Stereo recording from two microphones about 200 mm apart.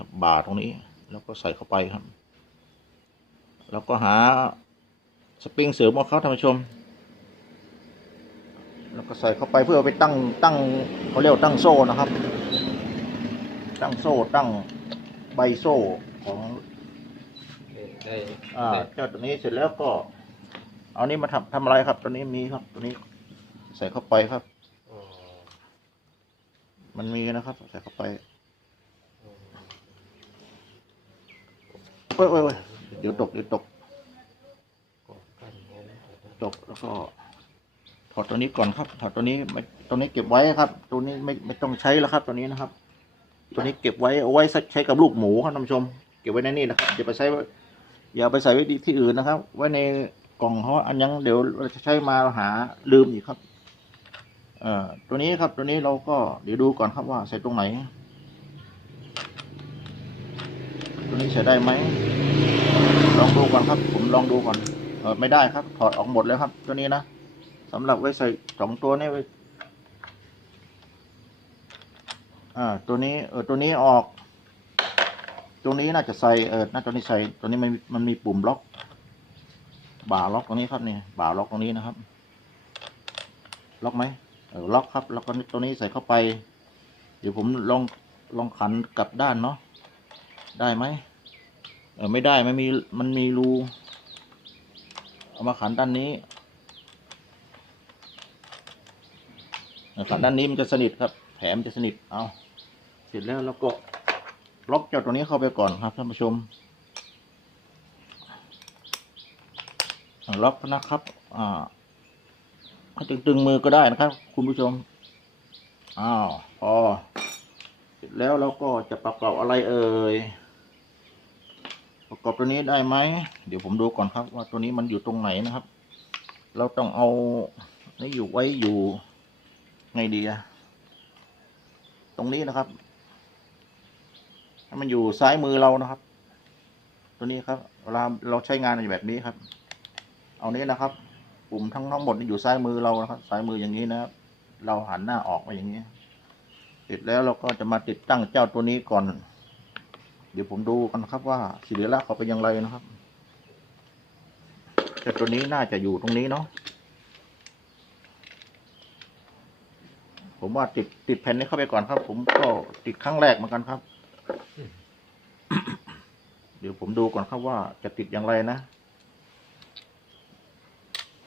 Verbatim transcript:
บ่าตรงนี้แล้วก็ใส่เข้าไปครับแล้วก็หาสปริงเสริมของเขาท่านผู้ชมแล้วก็ใส่เข้าไปเพื่อเอาไปตั้งตั้งเขาเรียกตั้งโซ่นะครับตั้งโซ่ตั้งใบโซ่ของอ่าเจ้าตัวนี้เสร็จแล้วก็เอานี้มาทำทำอะไรครับตัวนี้มีครับตัวนี้ใส่เข้าไปครับมันมีนะครับใส่เข้าไปเว้ยเว้ยเดี๋ยวตกเดี๋ยวตกตกแล้วก็ถอดตัวนี้ก่อนครับถอดตัวนี้ไม่ตัวนี้เก็บไว้ครับตัวนี้ไม่ไม่ต้องใช้แล้วครับตัวนี้นะครับตัวนี้เก็บไว้เอาไว้ใช้กับลูกหมูครับท่านผู้ชมเก็บไว้ในนี่นะครับอย่าไปใช้อย่าไปใส่ไว้ที่อื่นนะครับไว้ในกล่องเขาอันยังเดี๋ยวเราจะใช้มาหาลืมอีกครับเอ่อตัวนี้ครับตัวนี้เราก็เดี๋ยวดูก่อนครับว่าใส่ตรงไหนตัวนี้ใส่ได้ไหมลองดูก่อนครับผมลองดูก่อนเออไม่ได้ครับถอดออกหมดแล้วครับตัวนี้นะสำหรับไว้ใส่สองตัวนี้ไว้อ่าตัวนี้เออตัวนี้ออกตัวนี้น่าจะใส่เออน่าจะนี่ใส่ตัวนี้มันมันมีปุ่มล็อกบ่าล็อกตรงนี้ครับนี่บ่าล็อกตรงนี้นะครับล็อกไหมเออล็อกครับแล้วก็ตัวนี้ใส่เข้าไปเดี๋ยวผมลองลองขันกลับด้านเนาะได้ไหมเออไม่ได้ไม่มีมันมีรูเอามาขันด้านนี้ขันด้านนี้มันจะสนิทครับแถมจะสนิทเอาเสร็จแล้วแล้วก็ล็อกเจ้าตัวนี้เข้าไปก่อนครับท่านผู้ชมล็อกนะครับอ่าให้ตึงๆมือก็ได้นะครับคุณผู้ชมอ้าวพอเสร็จแล้วเราก็จะประกอบอะไรเอ่ยประกอบตัวนี้ได้ไหมเดี๋ยวผมดูก่อนครับว่าตัวนี้มันอยู่ตรงไหนนะครับเราต้องเอานี่อยู่ไว้อยู่ไงดีอะตรงนี้นะครับมันอยู่ซ้ายมือเรานะครับตัวนี้ครับเวลาเราใช้งานแบบนี้ครับเอานี้นะครับปุ่มทั้งทั้งหมดนี่อยู่ซ้ายมือเรานะครับซ้ายมืออย่างนี้นะครับเราหันหน้าออกมาอย่างนี้เสร็จแล้วเราก็จะมาติดตั้งเจ้าตัวนี้ก่อนเดี๋ยวผมดูกันครับว่าสิริลักษณ์เขาเป็นอย่างไรนะครับเจ้าตัวนี้น่าจะอยู่ตรงนี้เนาะผมว่าติดติดแผ่นนี้เข้าไปก่อนครับผมก็ติดครั้งแรกเหมือนกันครับ เดี๋ยวผมดูก่อนครับว่าจะติดอย่างไรนะ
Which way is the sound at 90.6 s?
25° left (ahead or behind).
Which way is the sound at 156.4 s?
5° right (ahead or behind).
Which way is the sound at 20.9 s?
10° left (ahead or behind).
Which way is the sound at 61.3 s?
25° left (ahead or behind).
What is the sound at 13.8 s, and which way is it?
Speech, 10° left (ahead or behind).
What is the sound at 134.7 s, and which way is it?
Speech, 20° left (ahead or behind).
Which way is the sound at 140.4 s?
15° left (ahead or behind).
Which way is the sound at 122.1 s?
20° left (ahead or behind).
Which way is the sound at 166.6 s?
10° left (ahead or behind).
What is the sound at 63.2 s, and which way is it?
Speech, 25° left (ahead or behind).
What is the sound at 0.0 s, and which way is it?
A man's voice, 30° left (ahead or behind).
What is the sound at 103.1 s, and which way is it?
Speech, centre (ahead or behind).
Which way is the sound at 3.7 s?
30° left (ahead or behind).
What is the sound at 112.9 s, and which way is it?
Speech, 30° left (ahead or behind).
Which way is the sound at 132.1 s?
15° left (ahead or behind).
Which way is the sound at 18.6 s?
5° left (ahead or behind).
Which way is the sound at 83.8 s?
20° left (ahead or behind).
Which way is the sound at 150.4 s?
15° left (ahead or behind).